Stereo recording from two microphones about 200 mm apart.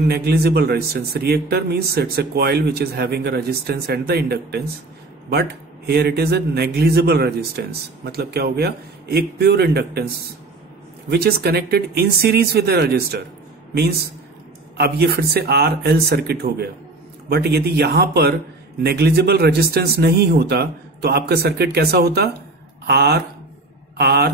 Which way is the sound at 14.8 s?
50° right (ahead or behind).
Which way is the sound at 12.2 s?
50° right (ahead or behind).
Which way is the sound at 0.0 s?
50° right (ahead or behind).